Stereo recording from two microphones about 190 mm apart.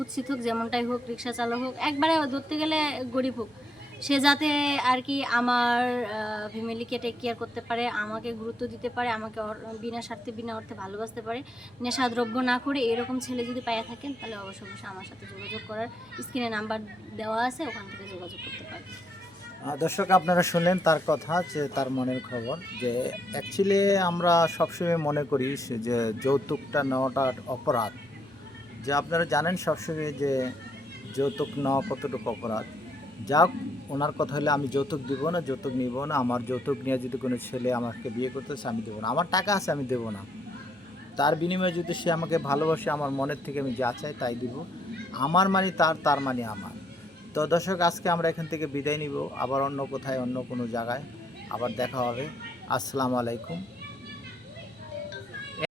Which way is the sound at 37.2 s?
10° left (ahead or behind).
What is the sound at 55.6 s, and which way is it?
Cat, 5° left (ahead or behind).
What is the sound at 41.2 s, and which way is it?
A man's voice, 25° left (ahead or behind).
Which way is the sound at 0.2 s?
Centre (ahead or behind).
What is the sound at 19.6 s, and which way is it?
A man's voice, 15° left (ahead or behind).